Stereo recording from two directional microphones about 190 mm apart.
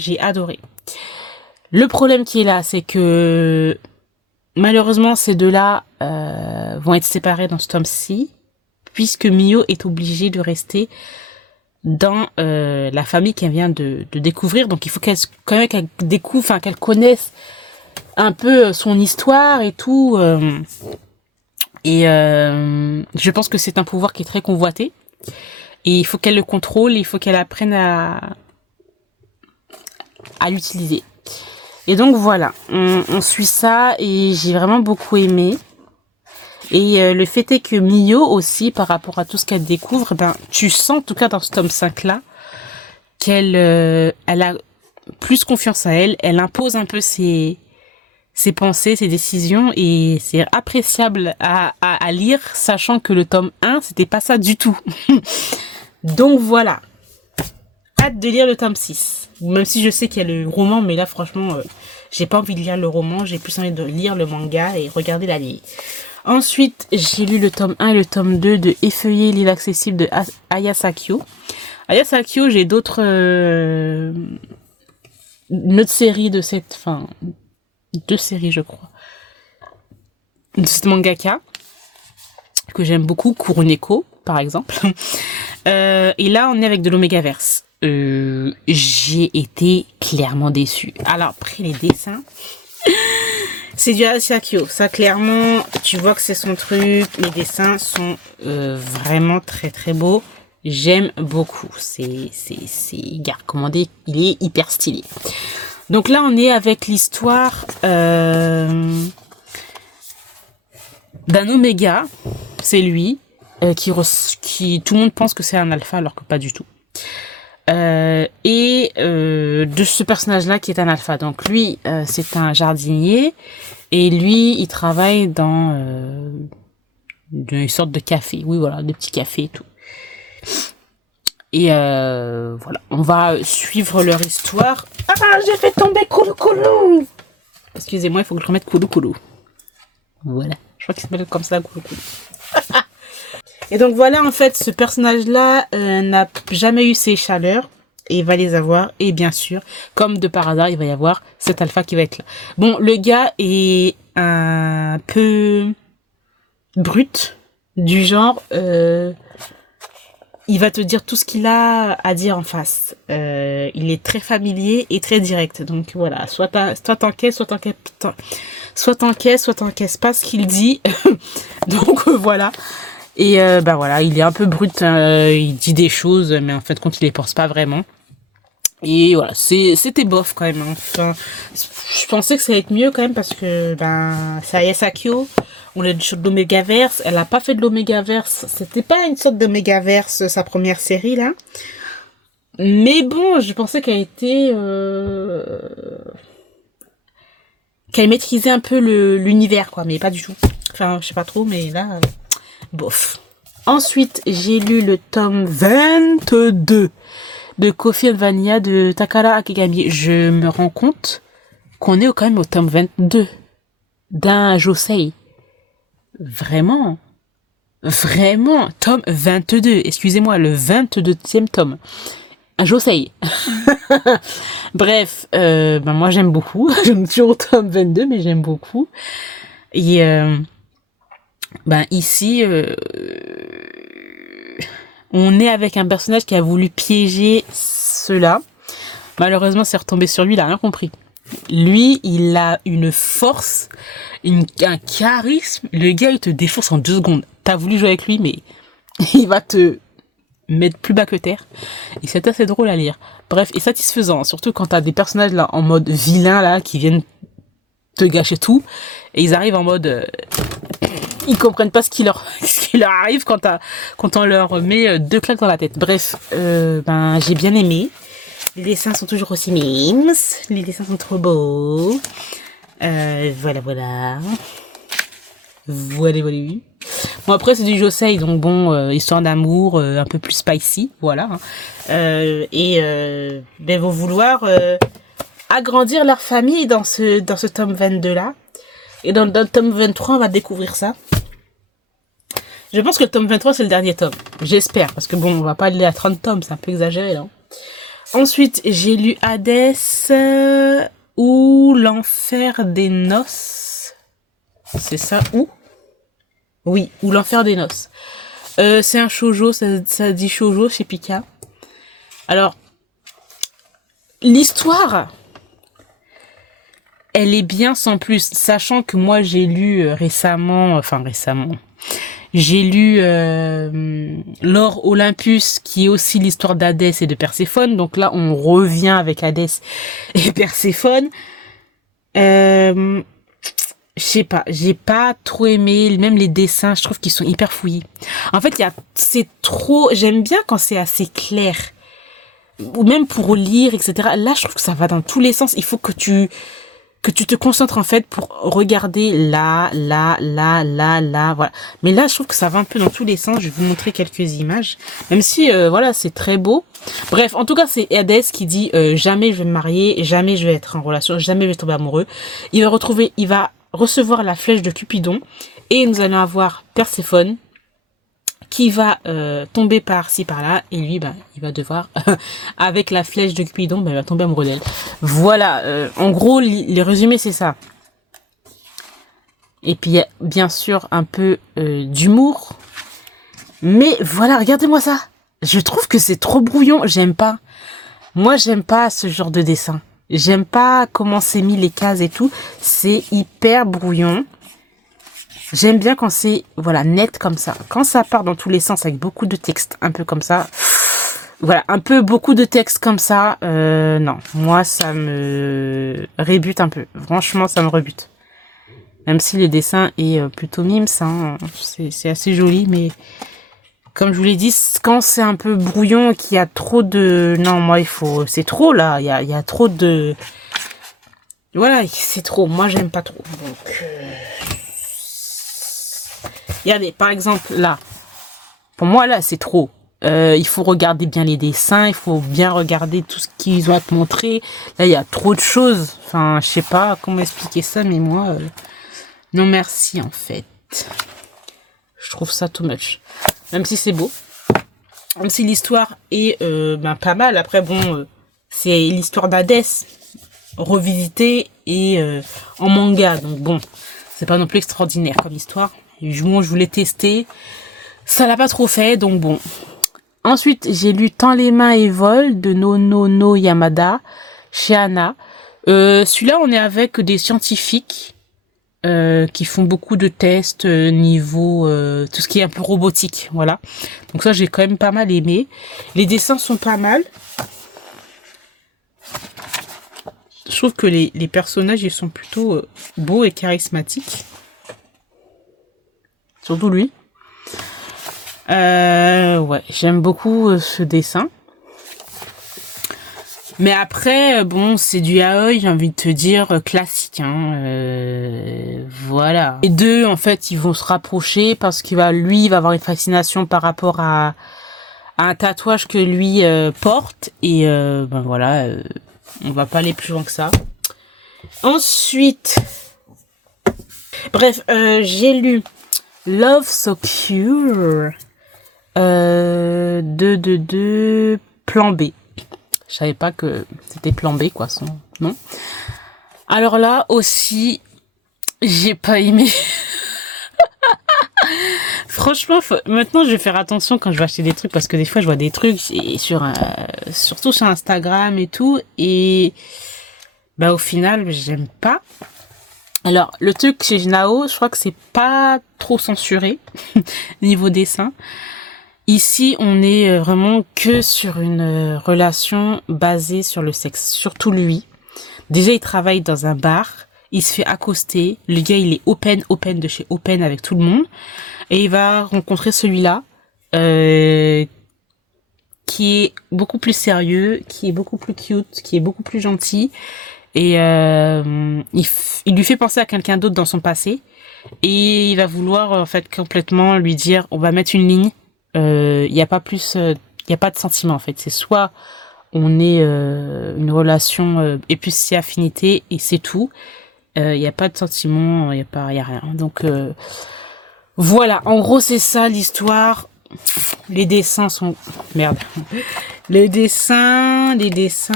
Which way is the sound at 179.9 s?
50° left (ahead or behind).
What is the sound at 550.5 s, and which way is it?
Speech, 35° left (ahead or behind).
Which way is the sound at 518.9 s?
25° left (ahead or behind).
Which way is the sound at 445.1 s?
50° left (ahead or behind).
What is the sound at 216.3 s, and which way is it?
Speech, 60° left (ahead or behind).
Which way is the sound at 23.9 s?
25° left (ahead or behind).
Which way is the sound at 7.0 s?
40° left (ahead or behind).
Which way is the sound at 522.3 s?
25° left (ahead or behind).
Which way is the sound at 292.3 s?
35° left (ahead or behind).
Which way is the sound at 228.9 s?
45° left (ahead or behind).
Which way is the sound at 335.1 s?
60° left (ahead or behind).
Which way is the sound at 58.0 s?
35° left (ahead or behind).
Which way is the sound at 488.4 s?
45° left (ahead or behind).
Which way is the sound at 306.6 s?
40° left (ahead or behind).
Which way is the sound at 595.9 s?
45° left (ahead or behind).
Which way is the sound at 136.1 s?
30° right (ahead or behind).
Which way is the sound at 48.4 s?
45° left (ahead or behind).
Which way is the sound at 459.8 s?
20° left (ahead or behind).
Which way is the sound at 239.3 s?
45° left (ahead or behind).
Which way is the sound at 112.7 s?
35° left (ahead or behind).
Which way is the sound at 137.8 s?
35° left (ahead or behind).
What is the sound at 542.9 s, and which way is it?
Speech, 30° left (ahead or behind).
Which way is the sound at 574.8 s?
50° left (ahead or behind).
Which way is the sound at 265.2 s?
35° left (ahead or behind).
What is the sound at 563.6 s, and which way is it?
Speech, 50° left (ahead or behind).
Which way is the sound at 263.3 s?
45° left (ahead or behind).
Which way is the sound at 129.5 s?
50° left (ahead or behind).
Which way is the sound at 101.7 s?
45° left (ahead or behind).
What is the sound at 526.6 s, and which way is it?
Speech, 30° left (ahead or behind).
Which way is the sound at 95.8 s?
45° left (ahead or behind).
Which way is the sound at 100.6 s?
30° left (ahead or behind).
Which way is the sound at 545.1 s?
40° left (ahead or behind).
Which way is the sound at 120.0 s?
20° left (ahead or behind).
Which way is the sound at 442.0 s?
25° left (ahead or behind).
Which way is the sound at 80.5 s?
50° left (ahead or behind).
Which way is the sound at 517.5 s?
40° left (ahead or behind).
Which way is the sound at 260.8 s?
45° left (ahead or behind).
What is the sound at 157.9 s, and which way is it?
Speech, 25° left (ahead or behind).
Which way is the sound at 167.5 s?
40° left (ahead or behind).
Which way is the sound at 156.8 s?
35° left (ahead or behind).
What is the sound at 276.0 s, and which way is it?
Speech, 25° left (ahead or behind).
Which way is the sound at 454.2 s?
50° left (ahead or behind).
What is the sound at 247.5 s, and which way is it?
Speech, 30° left (ahead or behind).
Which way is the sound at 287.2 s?
25° left (ahead or behind).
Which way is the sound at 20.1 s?
40° left (ahead or behind).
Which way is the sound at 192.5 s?
35° left (ahead or behind).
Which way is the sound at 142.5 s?
35° left (ahead or behind).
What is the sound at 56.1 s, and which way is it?
Speech, 20° left (ahead or behind).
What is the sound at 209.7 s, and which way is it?
Speech, 40° left (ahead or behind).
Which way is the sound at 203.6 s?
20° left (ahead or behind).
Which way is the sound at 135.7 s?
15° right (ahead or behind).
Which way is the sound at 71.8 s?
40° left (ahead or behind).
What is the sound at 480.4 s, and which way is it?
Speech, 50° left (ahead or behind).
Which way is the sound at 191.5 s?
40° left (ahead or behind).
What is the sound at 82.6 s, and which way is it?
Speech, 50° left (ahead or behind).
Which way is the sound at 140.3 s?
50° left (ahead or behind).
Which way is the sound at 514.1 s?
40° left (ahead or behind).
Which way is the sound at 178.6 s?
35° left (ahead or behind).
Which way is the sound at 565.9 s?
55° left (ahead or behind).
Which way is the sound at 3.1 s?
45° left (ahead or behind).